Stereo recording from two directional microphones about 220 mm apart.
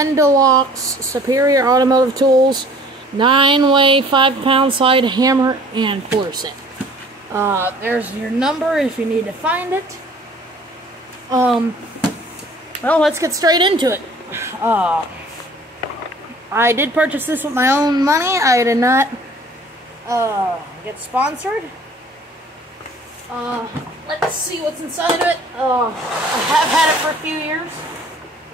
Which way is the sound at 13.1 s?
15° right (ahead or behind).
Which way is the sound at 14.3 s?
10° right (ahead or behind).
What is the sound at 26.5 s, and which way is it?
Speech, centre (ahead or behind).